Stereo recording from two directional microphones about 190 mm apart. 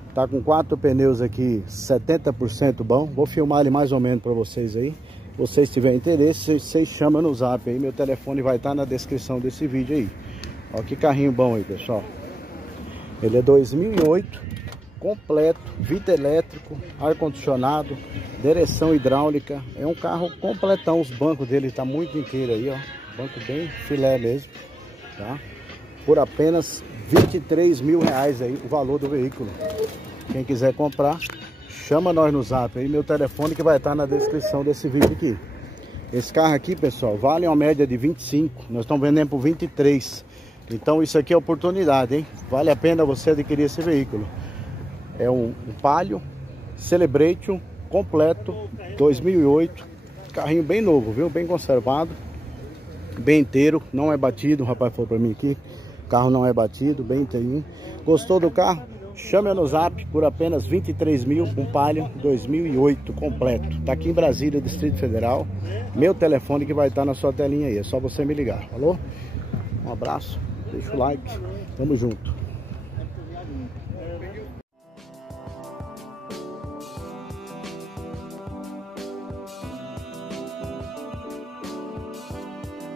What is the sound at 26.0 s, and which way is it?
Speech, 15° right (ahead or behind).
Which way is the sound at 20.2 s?
25° right (ahead or behind).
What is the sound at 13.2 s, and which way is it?
Speech, 15° right (ahead or behind).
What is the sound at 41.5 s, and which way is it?
Speech, centre (ahead or behind).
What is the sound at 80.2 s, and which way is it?
Music, centre (ahead or behind).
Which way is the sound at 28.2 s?
15° right (ahead or behind).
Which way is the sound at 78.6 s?
Centre (ahead or behind).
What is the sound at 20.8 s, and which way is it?
Speech, centre (ahead or behind).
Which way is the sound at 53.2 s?
Centre (ahead or behind).